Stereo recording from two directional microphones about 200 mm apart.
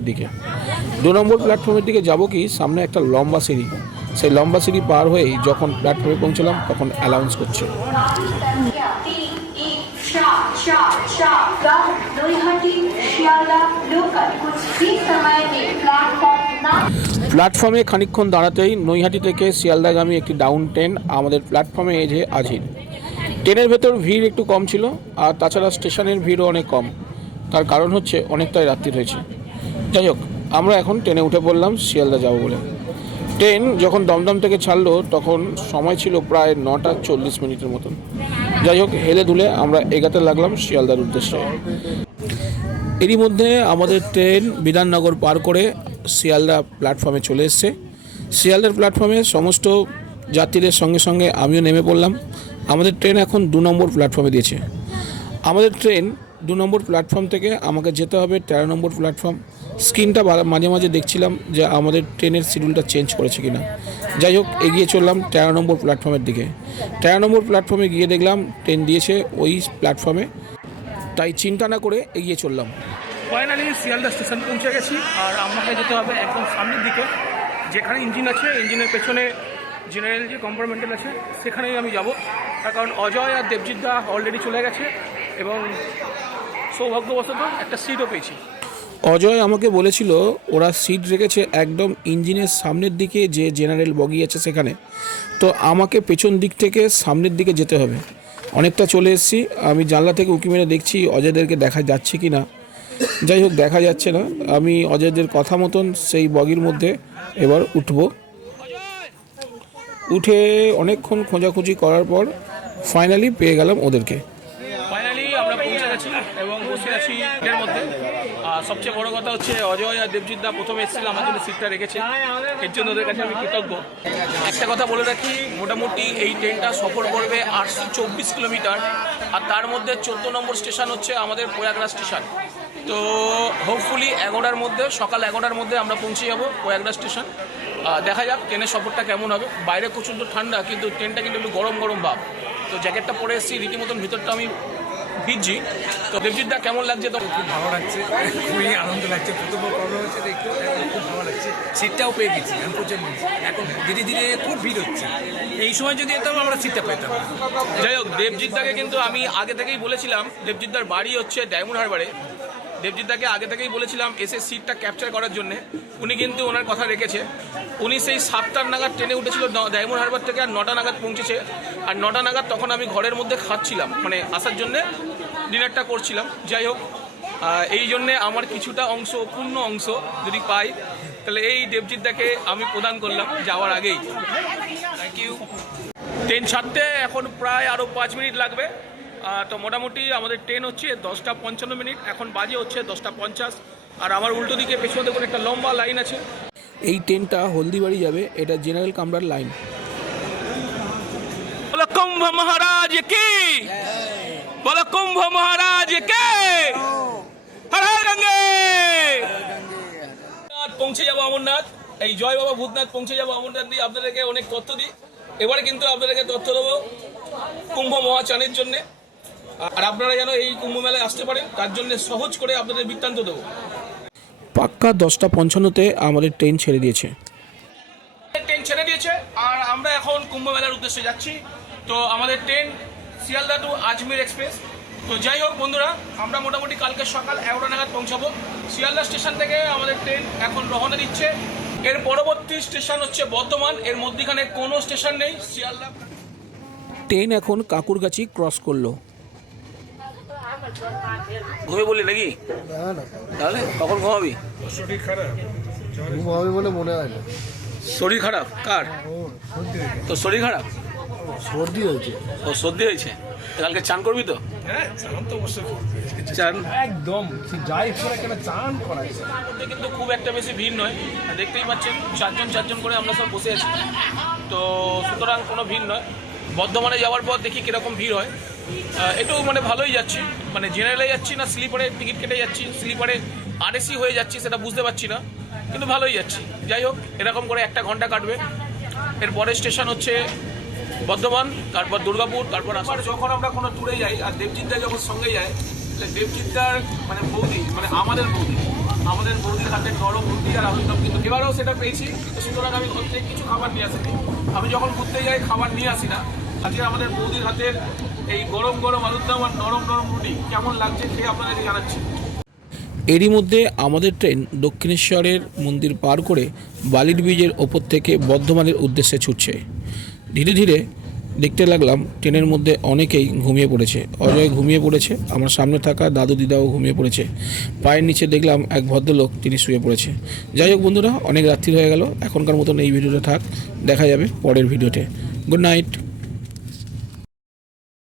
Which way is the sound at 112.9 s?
45° right (ahead or behind).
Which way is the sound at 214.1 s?
Centre (ahead or behind).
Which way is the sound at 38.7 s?
30° right (ahead or behind).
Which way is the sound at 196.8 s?
45° right (ahead or behind).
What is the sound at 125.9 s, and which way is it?
Speech, centre (ahead or behind).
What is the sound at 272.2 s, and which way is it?
Speech, 15° right (ahead or behind).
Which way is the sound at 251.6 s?
10° right (ahead or behind).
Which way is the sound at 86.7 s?
10° left (ahead or behind).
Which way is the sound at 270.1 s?
Centre (ahead or behind).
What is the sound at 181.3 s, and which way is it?
A man's voice, 5° right (ahead or behind).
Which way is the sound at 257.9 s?
10° left (ahead or behind).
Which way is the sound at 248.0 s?
40° right (ahead or behind).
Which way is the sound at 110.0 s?
40° right (ahead or behind).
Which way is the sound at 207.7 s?
Centre (ahead or behind).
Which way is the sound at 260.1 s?
5° right (ahead or behind).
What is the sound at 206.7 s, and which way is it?
Cat, 15° left (ahead or behind).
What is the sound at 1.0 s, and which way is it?
Speech, 30° right (ahead or behind).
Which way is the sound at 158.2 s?
5° right (ahead or behind).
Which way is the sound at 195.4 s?
10° right (ahead or behind).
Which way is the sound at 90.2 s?
45° right (ahead or behind).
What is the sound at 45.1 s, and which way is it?
A man's voice, 45° right (ahead or behind).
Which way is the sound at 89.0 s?
40° right (ahead or behind).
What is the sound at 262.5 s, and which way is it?
Speech, 10° right (ahead or behind).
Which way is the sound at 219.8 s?
5° left (ahead or behind).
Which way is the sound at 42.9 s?
45° right (ahead or behind).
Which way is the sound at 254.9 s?
25° left (ahead or behind).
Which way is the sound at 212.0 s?
15° left (ahead or behind).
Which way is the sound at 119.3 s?
5° left (ahead or behind).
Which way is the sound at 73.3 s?
10° left (ahead or behind).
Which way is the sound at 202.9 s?
5° left (ahead or behind).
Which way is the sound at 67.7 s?
40° right (ahead or behind).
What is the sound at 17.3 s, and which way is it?
Speech, 35° right (ahead or behind).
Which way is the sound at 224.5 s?
45° right (ahead or behind).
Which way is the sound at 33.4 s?
30° right (ahead or behind).